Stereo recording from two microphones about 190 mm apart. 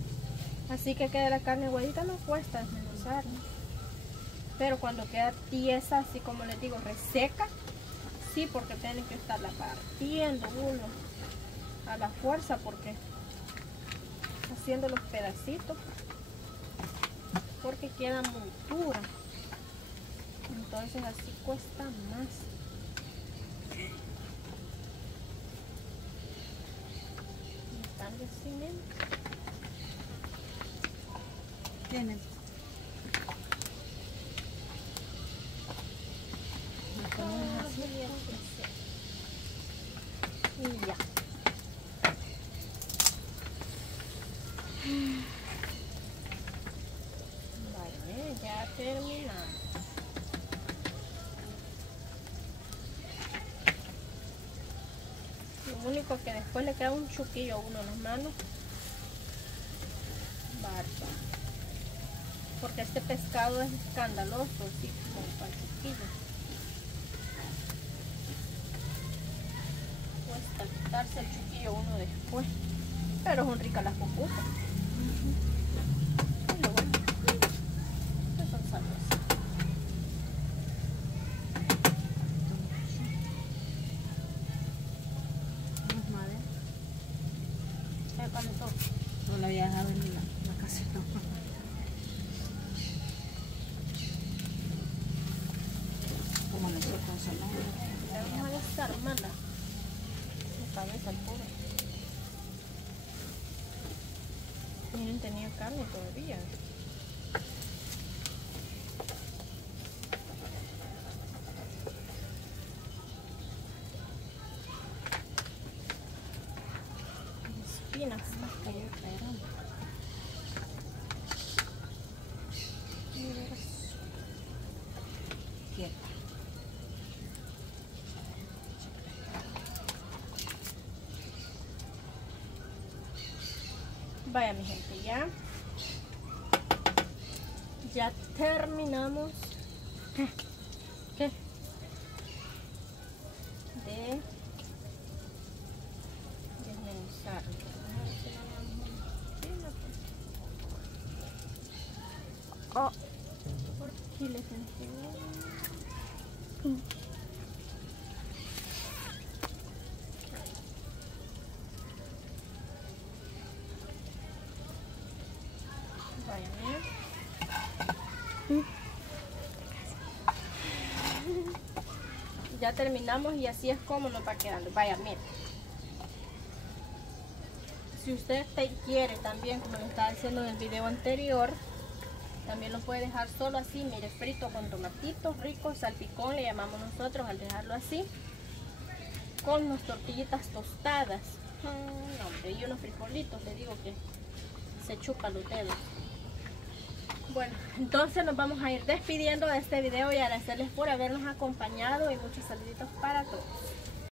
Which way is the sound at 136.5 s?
35° left (ahead or behind).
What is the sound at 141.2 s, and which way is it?
Speech, 5° left (ahead or behind).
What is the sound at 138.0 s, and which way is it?
Speech, 10° left (ahead or behind).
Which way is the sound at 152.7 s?
10° left (ahead or behind).